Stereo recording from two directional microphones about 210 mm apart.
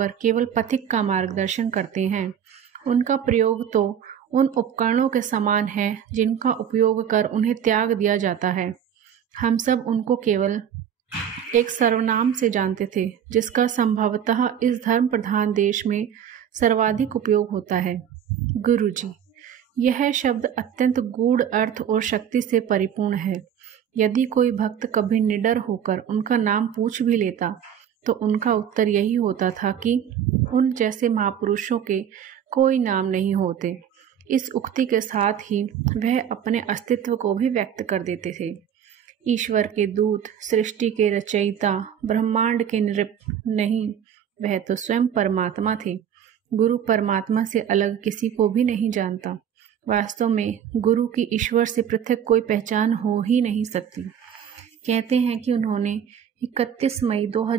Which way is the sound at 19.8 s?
40° right (ahead or behind).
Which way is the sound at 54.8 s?
30° right (ahead or behind).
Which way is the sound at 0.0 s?
35° right (ahead or behind).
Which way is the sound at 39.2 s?
35° right (ahead or behind).